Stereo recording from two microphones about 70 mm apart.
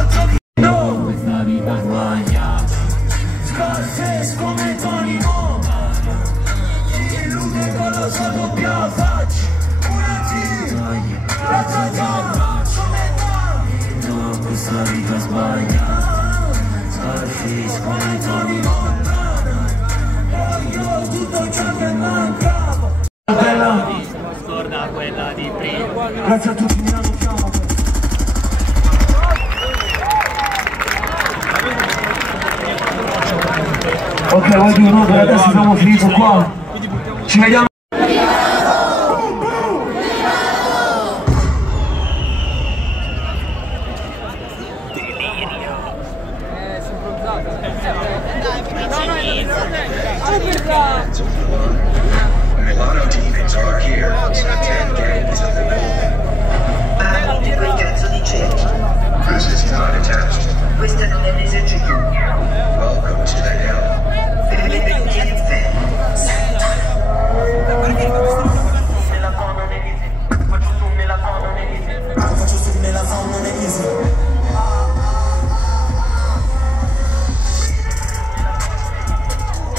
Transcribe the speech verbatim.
No, questa vita sbaglia, Scorsese come Tony Montana, illude con la sua doppia faccia, una G, la taglia, no, questa vita sbaglia, Scorsese come Tony Montana, voglio tutto ciò che mancava. Bella, scorda quella di prima. Grazie a tutti, mi hanno chiamato. Ok, voglio uno, per adesso siamo finiti qua. Ci vediamo. Milano demons are here. ten gangs of the building. Di quei cazzo di cerchi. This is not attached. Questa non è l'esercito. Welcome to the hell. Benvenuti all'inferno. Nella zona negese. Faccio su nella zona negese. Faccio su nella zona negese.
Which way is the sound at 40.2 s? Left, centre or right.
Centre.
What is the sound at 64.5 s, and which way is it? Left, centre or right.
Music, centre.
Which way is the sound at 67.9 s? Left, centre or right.
Centre.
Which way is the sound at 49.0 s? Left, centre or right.
Centre.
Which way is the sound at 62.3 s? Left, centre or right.
Right.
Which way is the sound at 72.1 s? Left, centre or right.
Centre.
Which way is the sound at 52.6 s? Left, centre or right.
Centre.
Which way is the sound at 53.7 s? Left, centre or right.
Centre.